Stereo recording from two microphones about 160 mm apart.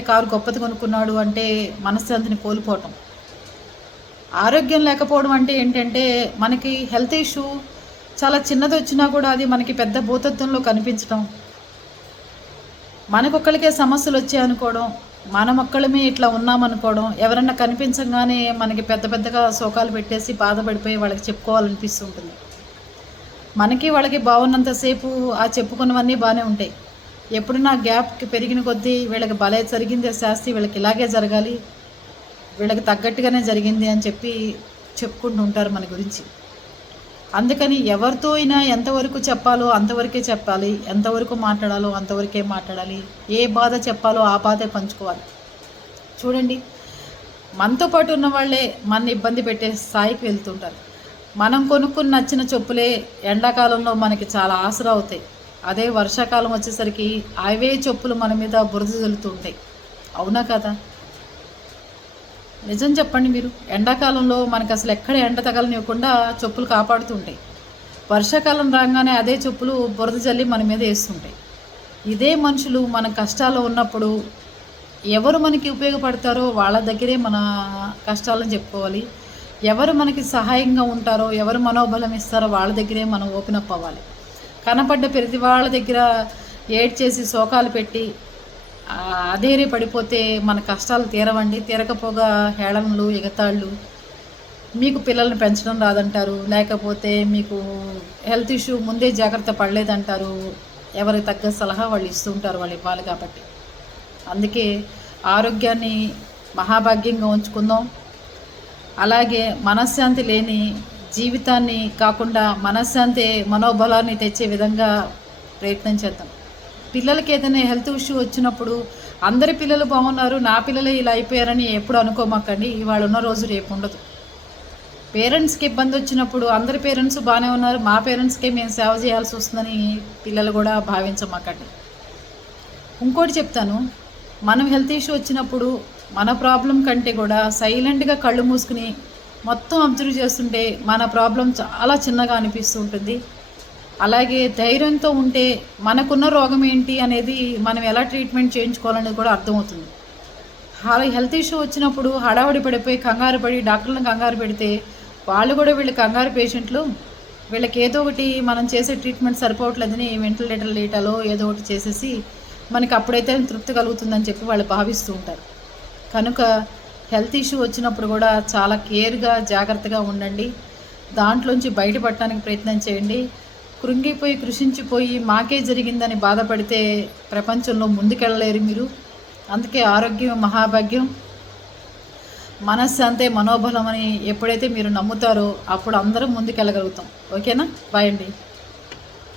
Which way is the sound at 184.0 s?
40° left (ahead or behind).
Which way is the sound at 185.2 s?
10° right (ahead or behind).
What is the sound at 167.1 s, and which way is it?
Speech, 40° left (ahead or behind).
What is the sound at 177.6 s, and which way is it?
Speech, 45° left (ahead or behind).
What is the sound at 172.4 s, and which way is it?
Speech, 40° left (ahead or behind).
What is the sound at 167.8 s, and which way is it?
A woman's voice, 15° right (ahead or behind).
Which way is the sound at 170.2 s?
40° left (ahead or behind).